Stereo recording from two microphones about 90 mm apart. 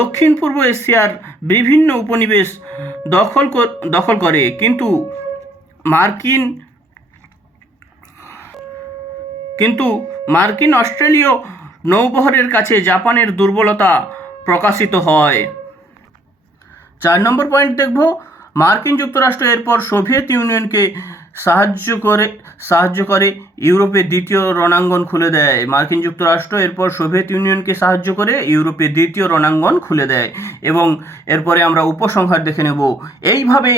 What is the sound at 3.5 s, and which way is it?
Speech, 15° left (ahead or behind).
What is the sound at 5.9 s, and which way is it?
Speech, 30° left (ahead or behind).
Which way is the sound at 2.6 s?
20° left (ahead or behind).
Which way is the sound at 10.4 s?
25° left (ahead or behind).